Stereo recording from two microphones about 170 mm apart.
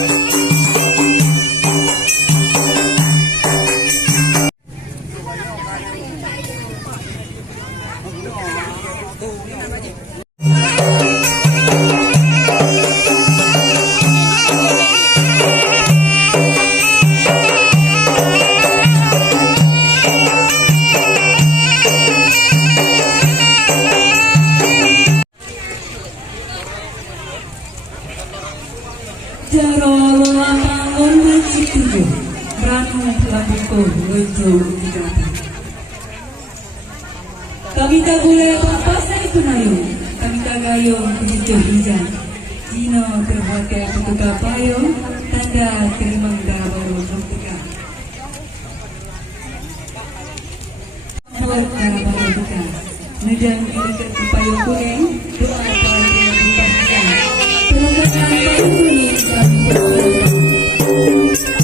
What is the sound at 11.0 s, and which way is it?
Bagpipes, 10° left (ahead or behind).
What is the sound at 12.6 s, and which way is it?
Bagpipes, 20° left (ahead or behind).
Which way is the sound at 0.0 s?
30° left (ahead or behind).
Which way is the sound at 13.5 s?
20° left (ahead or behind).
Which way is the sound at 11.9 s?
15° left (ahead or behind).